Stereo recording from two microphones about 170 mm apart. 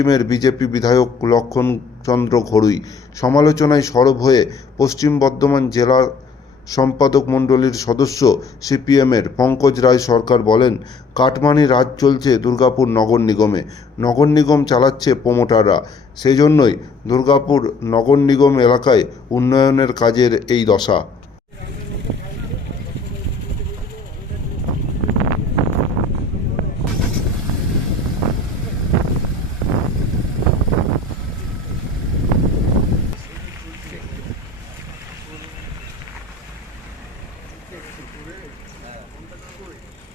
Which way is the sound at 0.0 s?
20° left (ahead or behind).